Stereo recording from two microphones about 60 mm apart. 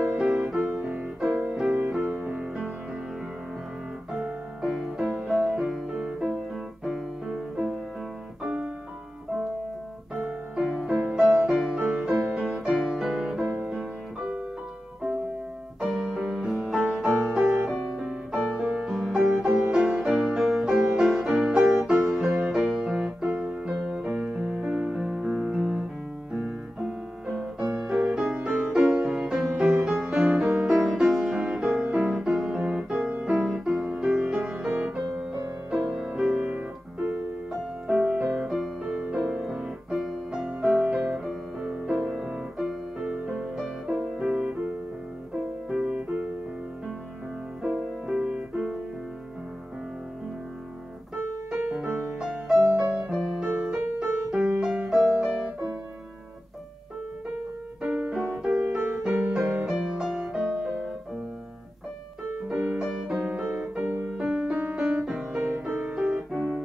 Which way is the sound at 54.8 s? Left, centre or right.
Centre.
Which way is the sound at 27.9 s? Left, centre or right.
Centre.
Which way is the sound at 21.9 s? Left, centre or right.
Right.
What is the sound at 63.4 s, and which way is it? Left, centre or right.
Piano, right.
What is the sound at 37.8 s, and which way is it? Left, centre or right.
Music, centre.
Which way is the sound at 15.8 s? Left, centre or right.
Centre.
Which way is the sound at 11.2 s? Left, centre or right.
Centre.